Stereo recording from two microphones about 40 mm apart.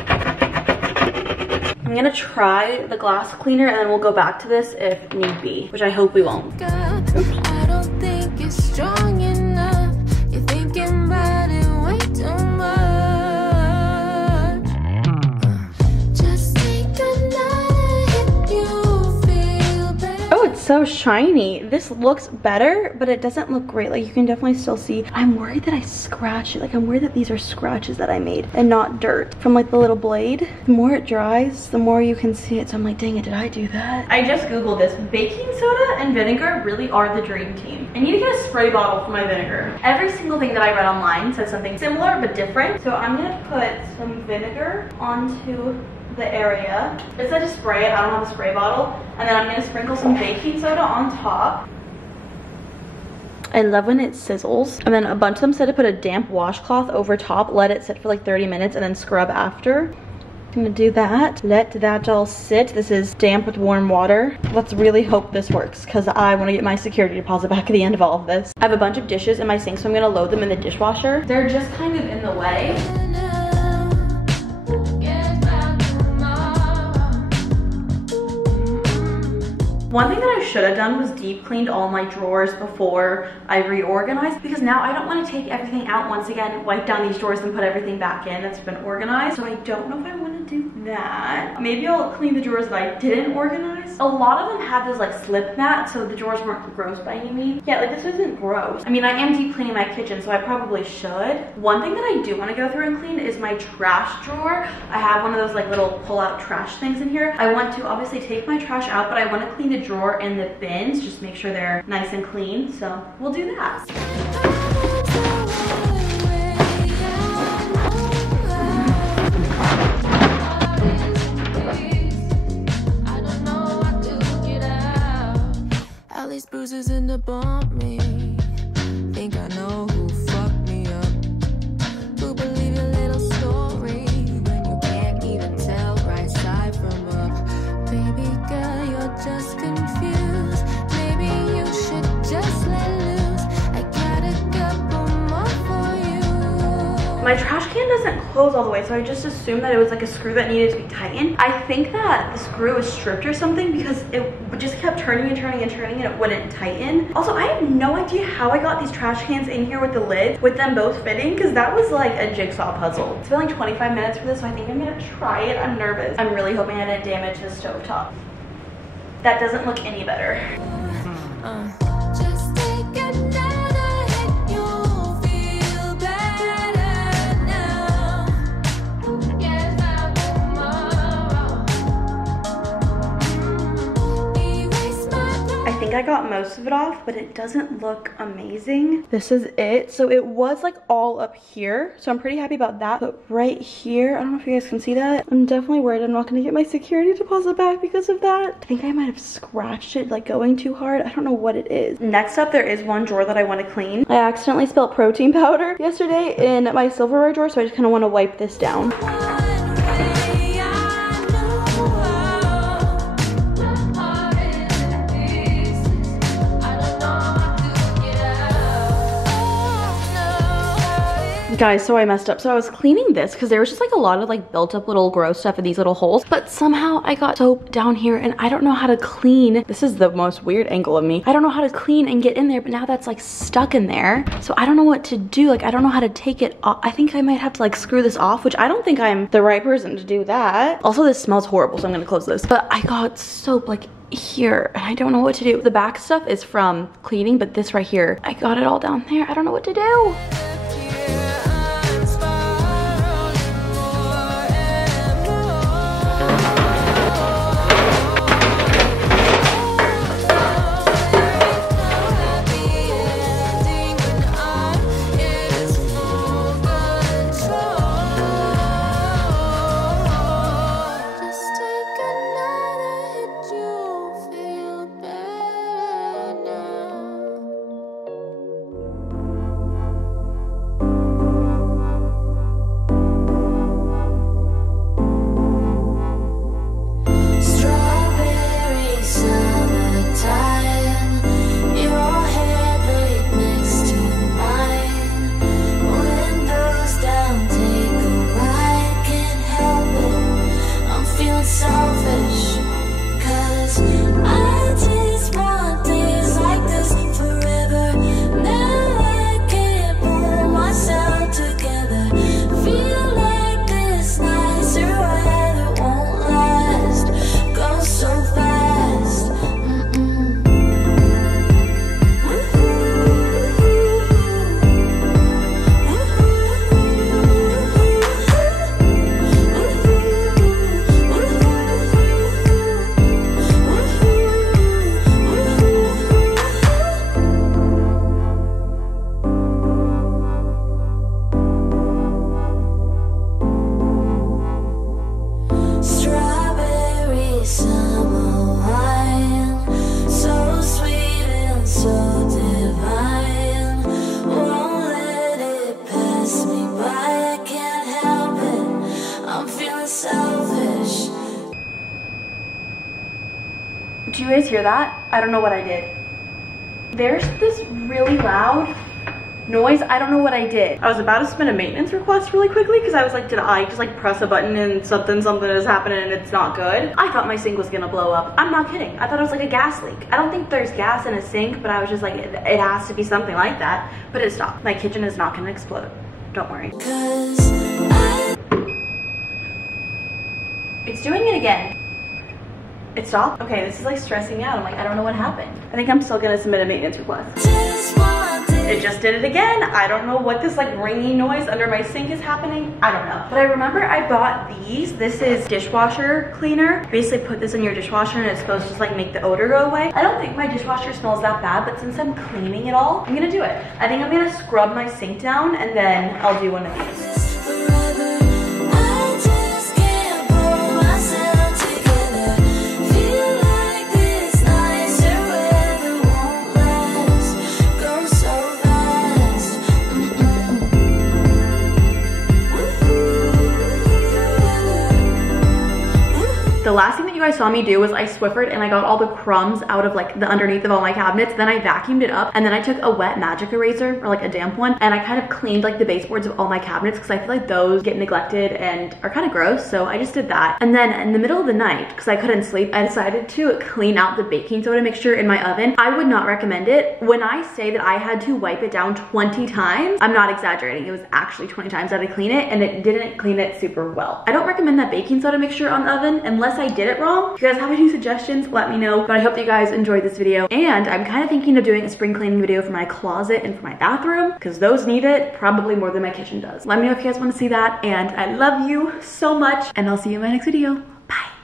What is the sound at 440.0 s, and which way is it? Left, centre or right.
A woman's voice, left.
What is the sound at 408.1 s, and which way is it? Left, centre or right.
A woman's voice, left.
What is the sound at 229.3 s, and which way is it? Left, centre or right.
A woman's voice, centre.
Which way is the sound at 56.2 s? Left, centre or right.
Centre.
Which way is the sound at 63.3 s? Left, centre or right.
Centre.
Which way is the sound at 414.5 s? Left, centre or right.
Centre.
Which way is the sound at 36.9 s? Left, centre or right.
Centre.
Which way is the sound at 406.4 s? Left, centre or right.
Centre.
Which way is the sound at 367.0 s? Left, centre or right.
Left.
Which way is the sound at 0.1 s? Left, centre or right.
Left.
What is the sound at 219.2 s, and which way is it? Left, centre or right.
Music, centre.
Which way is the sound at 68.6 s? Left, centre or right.
Right.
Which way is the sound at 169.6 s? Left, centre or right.
Centre.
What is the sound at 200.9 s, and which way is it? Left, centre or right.
Speech, centre.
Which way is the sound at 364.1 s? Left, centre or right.
Left.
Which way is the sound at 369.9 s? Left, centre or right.
Left.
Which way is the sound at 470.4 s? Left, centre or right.
Centre.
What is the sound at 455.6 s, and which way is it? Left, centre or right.
A woman's voice, centre.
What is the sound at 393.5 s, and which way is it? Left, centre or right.
A woman's voice, left.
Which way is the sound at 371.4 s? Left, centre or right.
Left.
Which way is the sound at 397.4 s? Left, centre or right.
Centre.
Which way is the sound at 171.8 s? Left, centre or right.
Centre.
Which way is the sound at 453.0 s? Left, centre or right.
Left.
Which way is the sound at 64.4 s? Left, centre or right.
Right.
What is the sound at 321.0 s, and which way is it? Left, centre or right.
Music, centre.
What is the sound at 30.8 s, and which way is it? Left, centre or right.
A woman's voice, centre.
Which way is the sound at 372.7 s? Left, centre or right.
Left.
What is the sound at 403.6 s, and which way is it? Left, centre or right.
A woman's voice, centre.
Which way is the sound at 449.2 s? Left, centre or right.
Centre.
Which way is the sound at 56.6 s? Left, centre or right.
Right.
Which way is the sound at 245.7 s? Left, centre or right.
Centre.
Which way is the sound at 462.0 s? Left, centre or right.
Left.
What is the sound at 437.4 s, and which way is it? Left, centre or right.
A woman's voice, left.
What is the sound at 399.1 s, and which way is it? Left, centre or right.
A woman's voice, left.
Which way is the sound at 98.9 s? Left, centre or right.
Left.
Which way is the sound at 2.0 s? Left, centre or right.
Left.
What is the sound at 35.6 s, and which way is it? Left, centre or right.
A woman's voice, centre.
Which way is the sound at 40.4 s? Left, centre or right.
Left.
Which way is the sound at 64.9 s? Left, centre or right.
Centre.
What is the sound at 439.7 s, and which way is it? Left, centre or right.
A woman's voice, centre.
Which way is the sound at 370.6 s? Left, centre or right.
Left.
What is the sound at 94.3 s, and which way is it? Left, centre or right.
Speech, left.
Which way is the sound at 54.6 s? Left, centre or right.
Centre.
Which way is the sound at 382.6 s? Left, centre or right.
Left.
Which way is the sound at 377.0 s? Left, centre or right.
Left.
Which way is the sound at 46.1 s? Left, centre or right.
Left.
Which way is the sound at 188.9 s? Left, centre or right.
Centre.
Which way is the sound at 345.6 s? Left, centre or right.
Centre.